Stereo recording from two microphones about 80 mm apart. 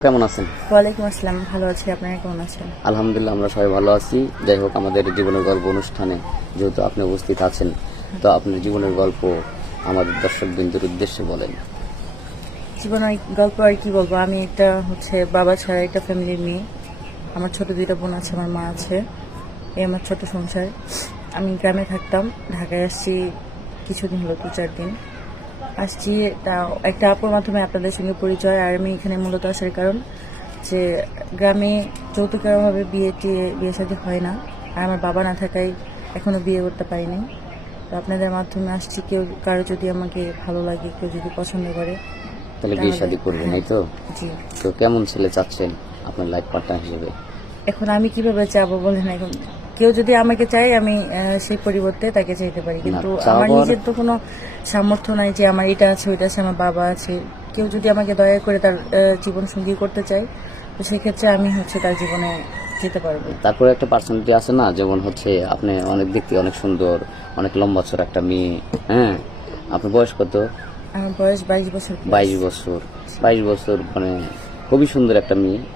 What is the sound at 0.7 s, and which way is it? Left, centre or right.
Speech, left.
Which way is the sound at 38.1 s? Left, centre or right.
Left.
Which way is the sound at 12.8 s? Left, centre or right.
Left.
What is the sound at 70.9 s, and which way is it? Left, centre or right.
Speech, left.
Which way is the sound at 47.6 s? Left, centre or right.
Left.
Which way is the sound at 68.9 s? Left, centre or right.
Left.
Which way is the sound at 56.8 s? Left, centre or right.
Left.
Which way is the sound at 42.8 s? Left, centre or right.
Left.